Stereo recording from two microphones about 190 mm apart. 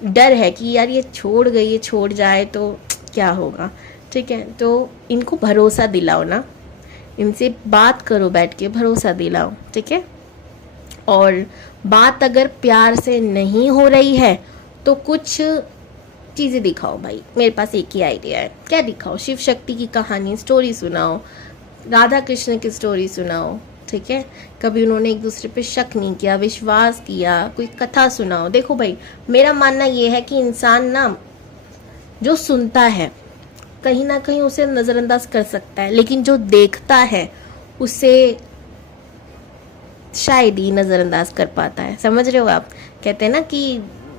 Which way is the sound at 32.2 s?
55° left (ahead or behind).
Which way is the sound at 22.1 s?
55° left (ahead or behind).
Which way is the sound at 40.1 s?
55° left (ahead or behind).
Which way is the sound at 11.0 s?
55° left (ahead or behind).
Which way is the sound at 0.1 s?
55° left (ahead or behind).